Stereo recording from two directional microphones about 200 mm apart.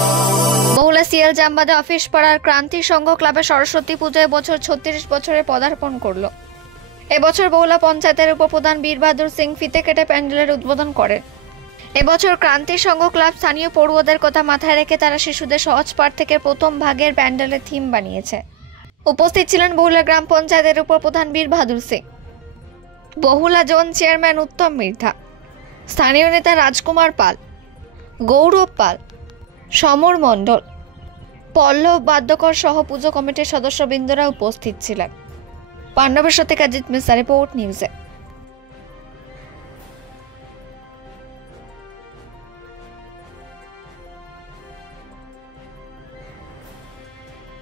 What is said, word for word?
মৌলা CL জামবাদে office পাড়ার ক্রান্তি সংঘ ক্লাবে সরস্বতী পূজায় বছর ছত্রিশ বছরে পদার্পণ করল। এবছর বৌলা পঞ্চায়েতের উপপ্রধান বীর বাহাদুর সিং ফিতে কেটে প্যান্ডেলের উদ্বোধন করেন। এবছর ক্রান্তি সংঘ ক্লাব স্থানীয় পড়ুয়াদের কথা মাথায় রেখে তারা শিশুদের সহজ পাঠ থেকে প্রথম ভাগের প্যান্ডেলের থিম বানিয়েছে। উপস্থিত ছিলেন বহুলা গ্রাম পঞ্চায়েতের উপপ্রধান বীর বাহাদুর সিং, বহুলা জোন চেয়ারম্যান উত্তম মির্ধা, স্থানীয় নেতা রাজকুমার পাল, গৌরব পাল, সমর মণ্ডল, পল্লব বাদ্যকর সহ পুজো কমিটির সদস্যবৃন্দরা উপস্থিত ছিলেন। পাণ্ডবের সাথে কাজিত মিসা, রিপোর্ট নিউজে।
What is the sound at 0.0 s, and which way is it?
Music, centre (ahead or behind).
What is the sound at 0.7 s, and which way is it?
A woman's voice, 45° right (ahead or behind).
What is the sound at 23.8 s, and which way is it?
A woman's voice, 45° right (ahead or behind).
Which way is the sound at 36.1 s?
45° right (ahead or behind).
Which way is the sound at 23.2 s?
50° right (ahead or behind).